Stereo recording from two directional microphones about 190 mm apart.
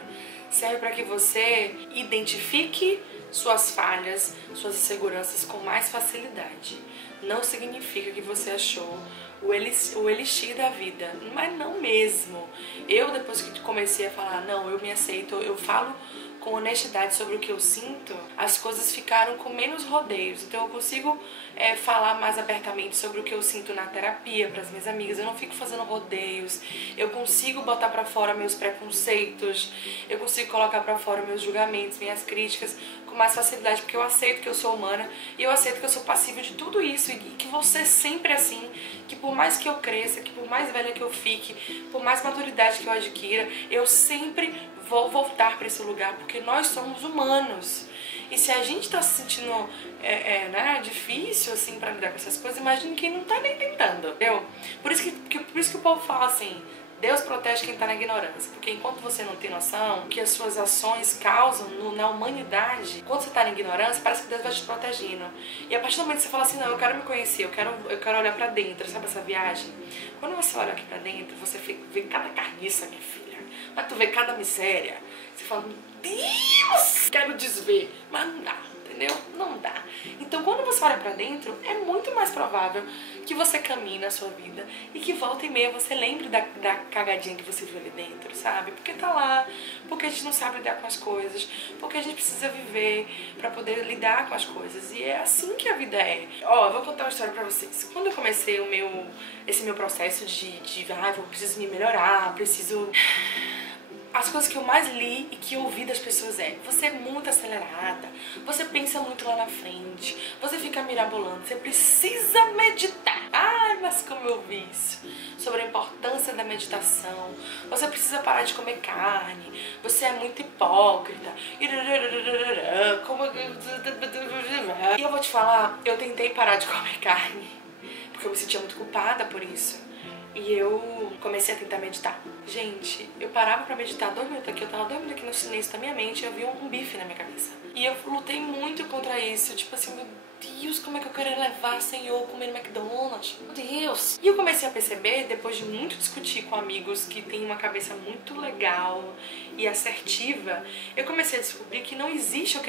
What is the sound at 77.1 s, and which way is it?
A woman's voice, 10° left (ahead or behind).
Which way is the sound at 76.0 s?
5° left (ahead or behind).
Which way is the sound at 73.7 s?
10° left (ahead or behind).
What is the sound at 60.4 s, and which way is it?
Speech, 25° left (ahead or behind).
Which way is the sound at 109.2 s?
5° left (ahead or behind).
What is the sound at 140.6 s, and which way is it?
A woman's voice, 10° left (ahead or behind).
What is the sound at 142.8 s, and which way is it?
Speech, 30° left (ahead or behind).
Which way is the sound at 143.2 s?
5° left (ahead or behind).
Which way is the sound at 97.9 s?
10° left (ahead or behind).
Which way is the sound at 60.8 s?
10° left (ahead or behind).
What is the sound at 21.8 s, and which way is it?
A woman's voice, 10° left (ahead or behind).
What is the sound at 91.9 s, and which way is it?
A woman's voice, 10° left (ahead or behind).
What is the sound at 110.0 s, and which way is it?
Speech, 5° left (ahead or behind).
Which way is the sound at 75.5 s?
25° left (ahead or behind).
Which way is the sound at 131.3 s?
10° left (ahead or behind).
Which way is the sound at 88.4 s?
10° left (ahead or behind).